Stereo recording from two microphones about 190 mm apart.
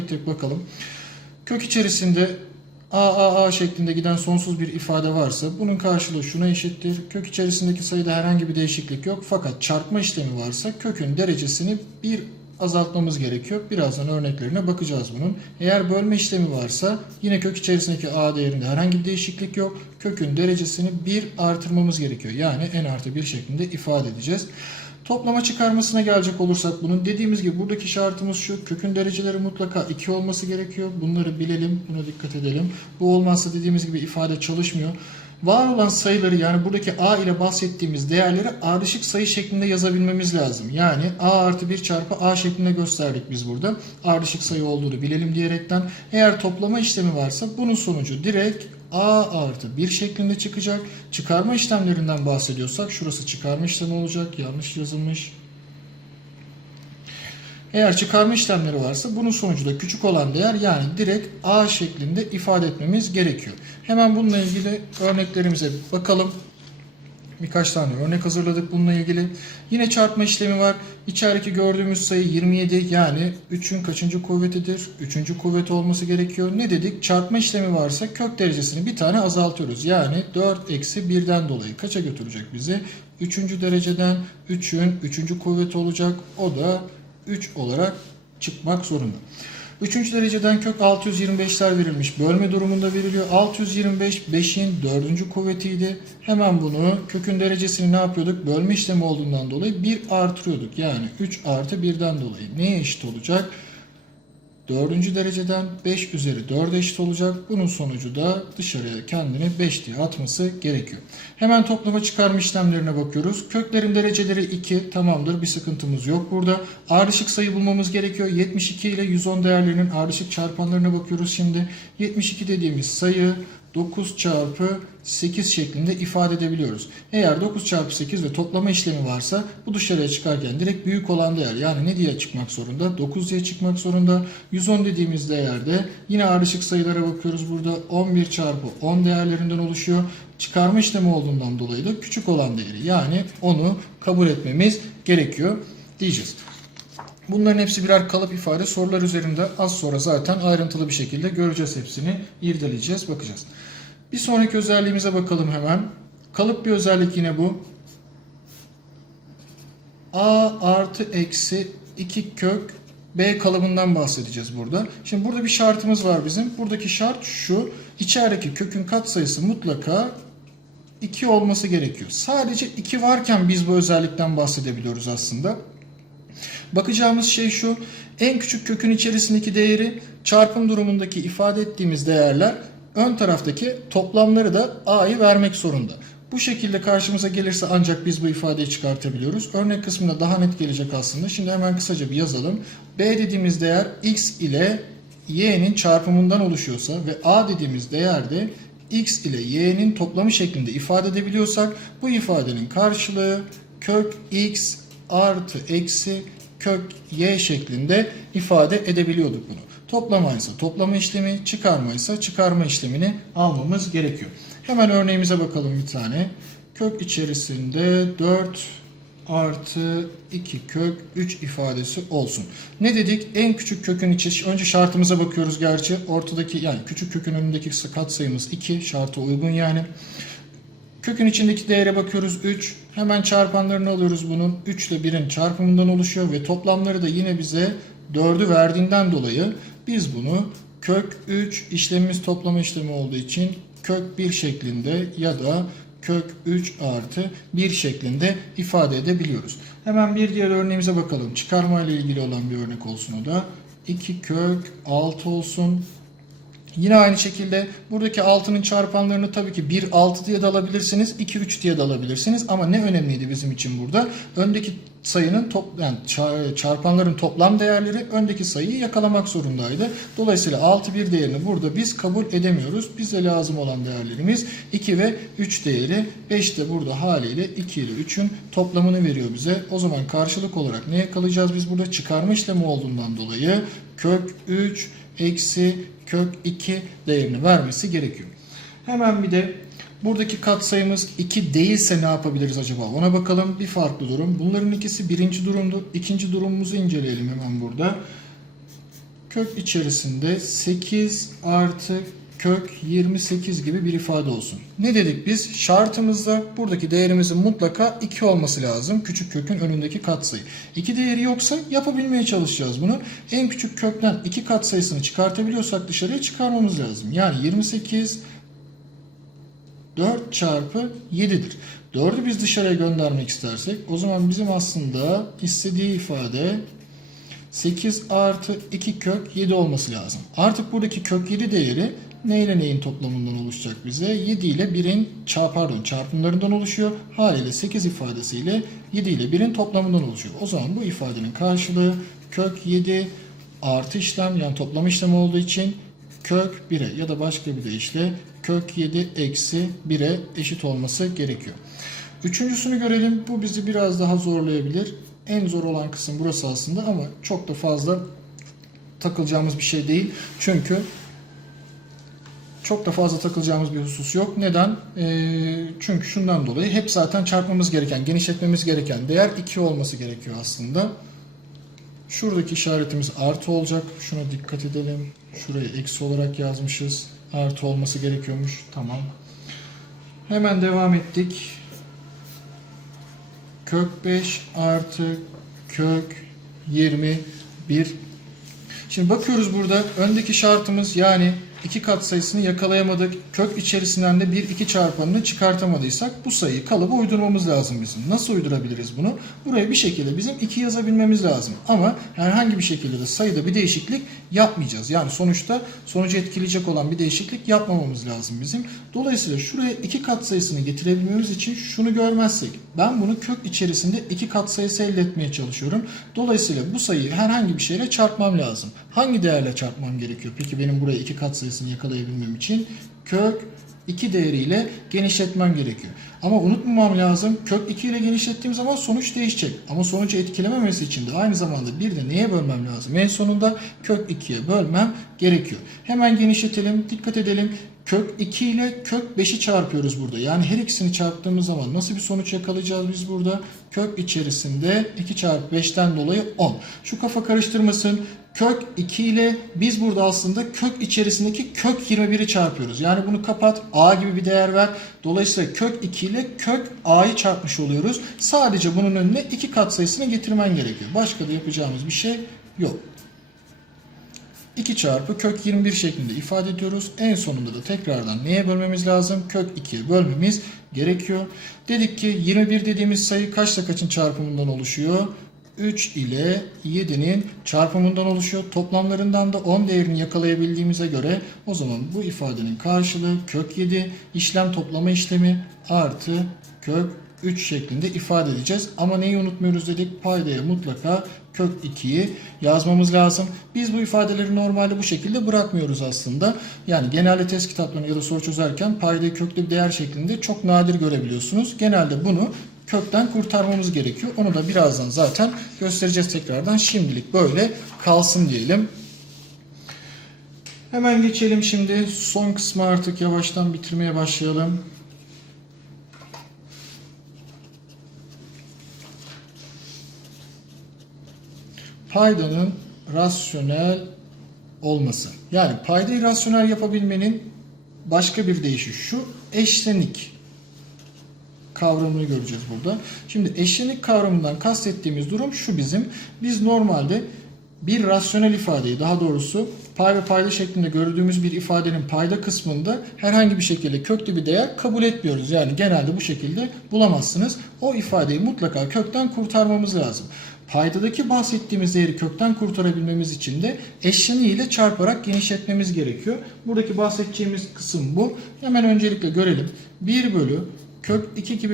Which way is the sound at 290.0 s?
50° right (ahead or behind).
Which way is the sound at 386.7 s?
45° right (ahead or behind).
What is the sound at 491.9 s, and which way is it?
Speech, 45° right (ahead or behind).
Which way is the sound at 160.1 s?
50° right (ahead or behind).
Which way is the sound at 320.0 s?
45° right (ahead or behind).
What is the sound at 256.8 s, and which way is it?
Speech, 45° right (ahead or behind).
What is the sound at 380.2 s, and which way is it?
Speech, 50° right (ahead or behind).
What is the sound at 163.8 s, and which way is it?
Speech, 50° right (ahead or behind).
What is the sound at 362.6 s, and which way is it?
Speech, 50° right (ahead or behind).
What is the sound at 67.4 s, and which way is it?
Speech, 50° right (ahead or behind).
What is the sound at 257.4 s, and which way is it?
Speech, 50° right (ahead or behind).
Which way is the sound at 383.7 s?
45° right (ahead or behind).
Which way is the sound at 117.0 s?
45° right (ahead or behind).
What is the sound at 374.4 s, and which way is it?
Speech, 50° right (ahead or behind).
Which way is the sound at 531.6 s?
50° right (ahead or behind).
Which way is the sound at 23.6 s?
50° right (ahead or behind).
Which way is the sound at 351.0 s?
50° right (ahead or behind).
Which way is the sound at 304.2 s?
45° right (ahead or behind).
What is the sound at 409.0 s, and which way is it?
Speech, 45° right (ahead or behind).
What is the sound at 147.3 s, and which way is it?
Speech, 55° right (ahead or behind).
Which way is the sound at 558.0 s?
45° right (ahead or behind).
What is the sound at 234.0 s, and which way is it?
Speech, 45° right (ahead or behind).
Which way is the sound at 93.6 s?
45° right (ahead or behind).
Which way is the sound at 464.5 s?
45° right (ahead or behind).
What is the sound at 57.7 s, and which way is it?
Speech, 45° right (ahead or behind).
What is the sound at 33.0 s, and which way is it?
A man's voice, 45° right (ahead or behind).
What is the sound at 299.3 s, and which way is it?
Speech, 45° right (ahead or behind).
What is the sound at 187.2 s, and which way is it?
A man's voice, 50° right (ahead or behind).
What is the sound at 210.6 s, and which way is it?
A man's voice, 50° right (ahead or behind).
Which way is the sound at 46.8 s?
45° right (ahead or behind).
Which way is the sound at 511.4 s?
50° right (ahead or behind).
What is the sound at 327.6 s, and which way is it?
Speech, 45° right (ahead or behind).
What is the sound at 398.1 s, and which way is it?
Speech, 50° right (ahead or behind).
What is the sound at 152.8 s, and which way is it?
Speech, 50° right (ahead or behind).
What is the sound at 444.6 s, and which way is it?
Speech, 45° right (ahead or behind).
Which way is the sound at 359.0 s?
50° right (ahead or behind).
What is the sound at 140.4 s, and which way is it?
Speech, 45° right (ahead or behind).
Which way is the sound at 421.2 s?
45° right (ahead or behind).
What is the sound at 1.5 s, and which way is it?
Speech, 45° right (ahead or behind).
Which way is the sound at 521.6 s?
50° right (ahead or behind).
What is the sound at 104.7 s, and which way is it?
Speech, 45° right (ahead or behind).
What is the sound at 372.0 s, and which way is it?
Speech, 50° right (ahead or behind).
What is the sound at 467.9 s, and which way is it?
Speech, 50° right (ahead or behind).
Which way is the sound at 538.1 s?
45° right (ahead or behind).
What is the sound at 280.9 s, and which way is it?
Speech, 45° right (ahead or behind).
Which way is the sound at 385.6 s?
45° right (ahead or behind).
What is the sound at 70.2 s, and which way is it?
Speech, 50° right (ahead or behind).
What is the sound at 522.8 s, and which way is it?
Speech, 45° right (ahead or behind).